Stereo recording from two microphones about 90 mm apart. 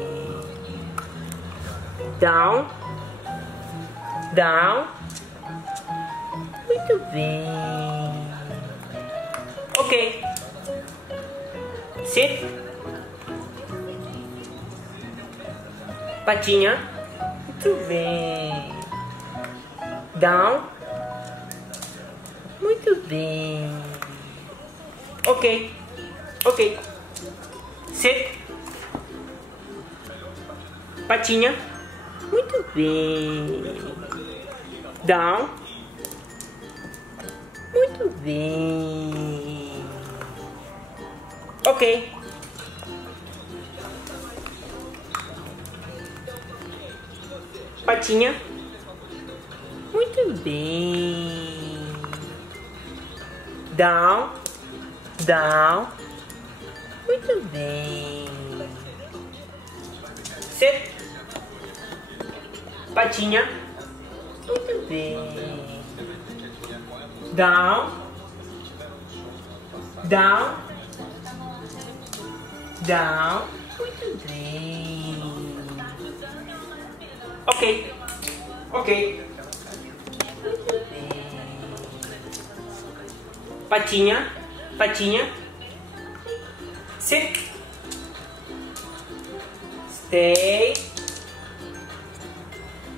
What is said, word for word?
Down. Down. Muito bem. Ok. Sit. Patinha. Muito bem. Down. Muito bem. Ok. Ok. Sit. Patinha. Muito bem. Down. Muito bem. Ok. Patinha. Muito bem. Down. Down. Muito bem. Sit. Patinha. Muito bem. Down. Down. Down. Muito bem. Ok. Ok. Muito bem. Patinha. Patinha. Sit. Stay.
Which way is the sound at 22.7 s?
15° right (ahead or behind).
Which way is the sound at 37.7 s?
5° right (ahead or behind).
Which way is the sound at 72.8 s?
15° right (ahead or behind).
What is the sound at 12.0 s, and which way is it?
Music, 10° right (ahead or behind).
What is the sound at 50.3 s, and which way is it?
Music, 10° right (ahead or behind).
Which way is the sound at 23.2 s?
15° right (ahead or behind).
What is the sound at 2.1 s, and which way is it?
Speech, 35° right (ahead or behind).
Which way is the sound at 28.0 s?
10° right (ahead or behind).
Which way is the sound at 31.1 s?
10° right (ahead or behind).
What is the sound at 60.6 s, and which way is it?
A woman's voice, 15° right (ahead or behind).